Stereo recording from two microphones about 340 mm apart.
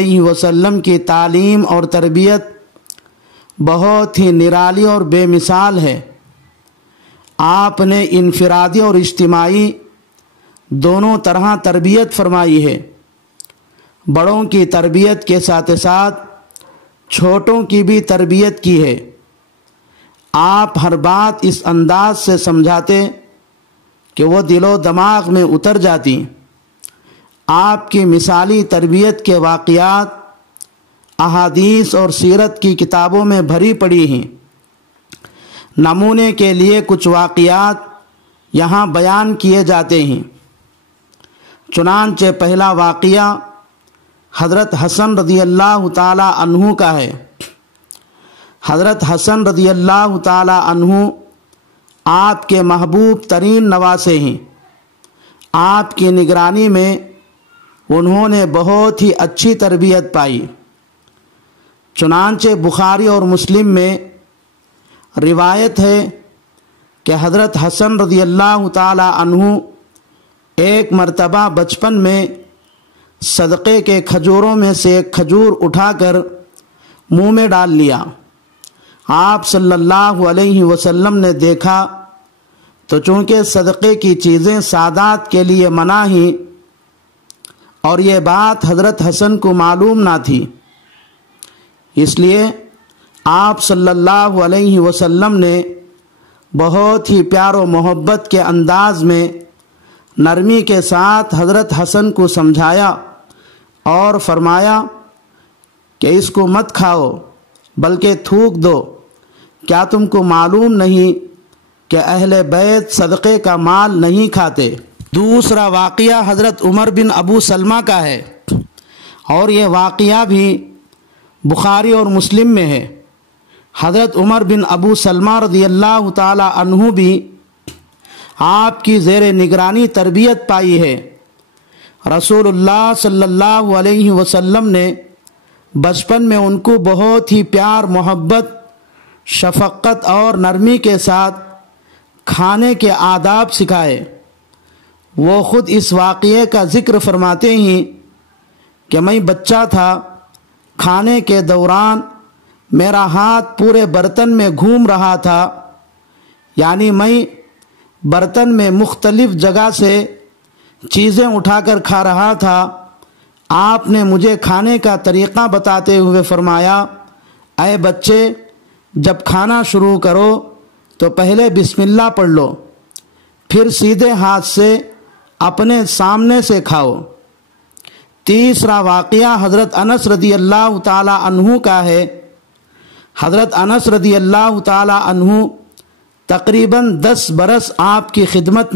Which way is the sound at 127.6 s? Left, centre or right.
Centre.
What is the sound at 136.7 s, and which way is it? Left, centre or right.
Speech, left.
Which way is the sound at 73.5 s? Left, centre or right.
Centre.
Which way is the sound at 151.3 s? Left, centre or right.
Left.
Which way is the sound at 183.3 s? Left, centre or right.
Centre.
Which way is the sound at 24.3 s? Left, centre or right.
Centre.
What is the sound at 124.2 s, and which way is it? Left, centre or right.
A man's voice, left.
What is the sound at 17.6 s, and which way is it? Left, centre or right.
Speech, centre.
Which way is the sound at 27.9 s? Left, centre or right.
Centre.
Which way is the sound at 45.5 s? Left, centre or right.
Left.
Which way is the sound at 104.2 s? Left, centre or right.
Left.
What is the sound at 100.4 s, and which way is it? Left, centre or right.
A man's voice, centre.